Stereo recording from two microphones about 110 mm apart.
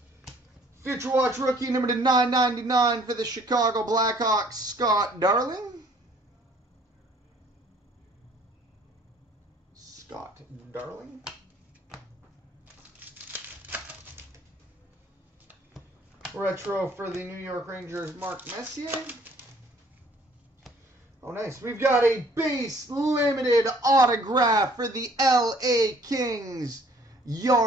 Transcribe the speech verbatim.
Future Watch rookie number to nine ninety-nine for the Chicago Blackhawks, Scott Darling. Scott Darling. Retro for the New York Rangers, Mark Messier. Oh, nice. We've got a base limited autograph for the L A Kings, Yar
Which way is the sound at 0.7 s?
25° right (ahead or behind).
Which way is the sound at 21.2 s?
25° right (ahead or behind).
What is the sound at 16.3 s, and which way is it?
Speech, 20° right (ahead or behind).